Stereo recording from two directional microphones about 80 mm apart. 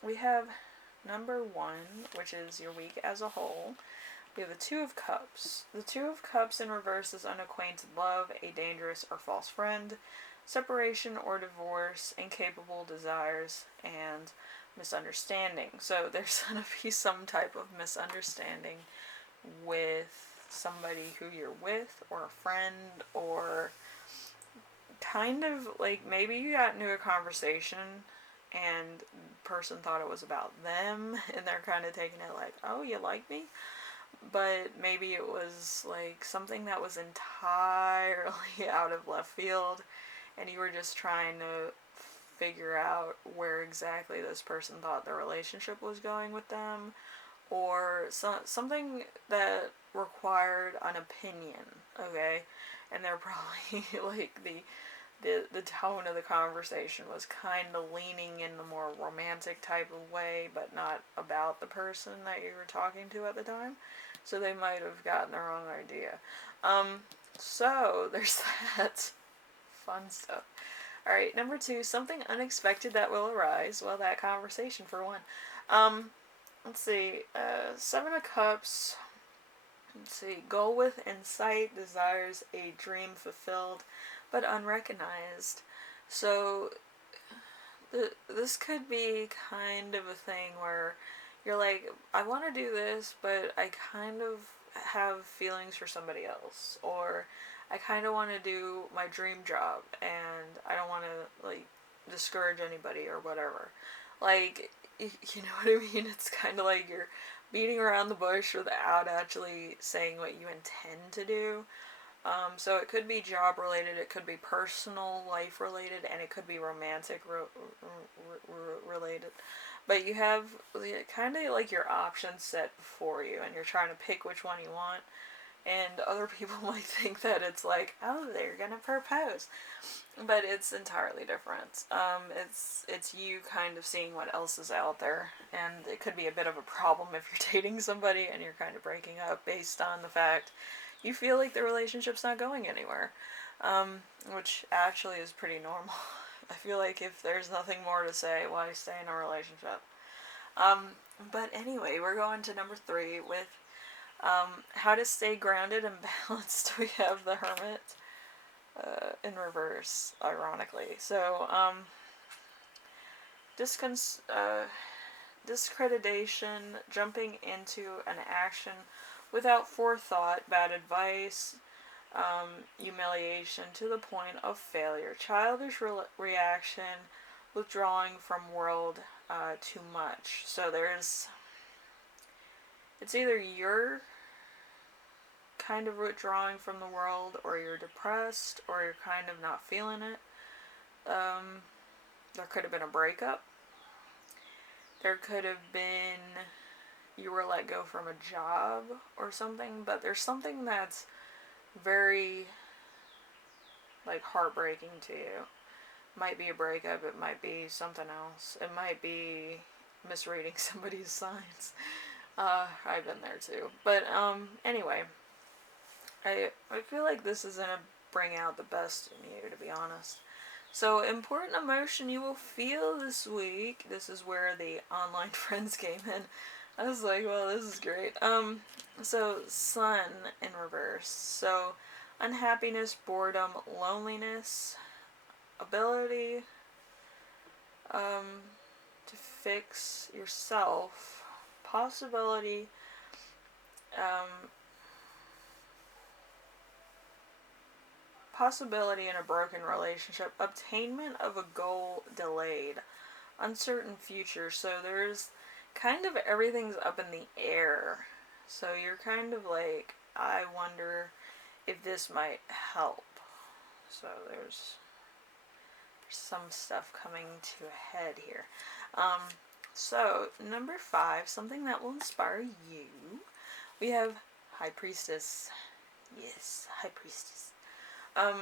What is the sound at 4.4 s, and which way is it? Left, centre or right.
Speech, right.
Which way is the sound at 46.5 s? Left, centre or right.
Right.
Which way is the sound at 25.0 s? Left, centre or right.
Right.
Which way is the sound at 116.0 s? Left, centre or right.
Right.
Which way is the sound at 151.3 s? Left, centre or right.
Right.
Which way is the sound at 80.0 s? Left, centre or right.
Right.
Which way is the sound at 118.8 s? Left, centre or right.
Right.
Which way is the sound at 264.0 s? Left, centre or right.
Right.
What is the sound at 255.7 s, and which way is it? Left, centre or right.
Speech, right.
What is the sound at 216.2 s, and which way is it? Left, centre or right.
Speech, right.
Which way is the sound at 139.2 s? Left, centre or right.
Right.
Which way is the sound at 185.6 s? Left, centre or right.
Right.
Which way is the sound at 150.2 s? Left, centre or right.
Right.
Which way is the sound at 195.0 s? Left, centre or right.
Right.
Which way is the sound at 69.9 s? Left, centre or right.
Right.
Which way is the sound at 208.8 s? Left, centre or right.
Right.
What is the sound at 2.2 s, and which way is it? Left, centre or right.
Speech, right.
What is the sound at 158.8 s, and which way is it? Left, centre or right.
Speech, right.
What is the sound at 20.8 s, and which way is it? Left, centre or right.
Speech, right.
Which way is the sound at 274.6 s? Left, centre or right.
Right.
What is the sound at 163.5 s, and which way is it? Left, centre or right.
Speech, right.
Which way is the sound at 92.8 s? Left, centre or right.
Right.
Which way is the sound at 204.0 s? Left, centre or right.
Right.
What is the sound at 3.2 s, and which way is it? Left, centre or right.
Speech, right.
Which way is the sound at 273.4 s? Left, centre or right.
Right.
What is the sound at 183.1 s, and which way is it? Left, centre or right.
Speech, right.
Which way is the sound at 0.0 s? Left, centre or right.
Right.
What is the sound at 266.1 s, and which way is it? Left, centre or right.
Speech, right.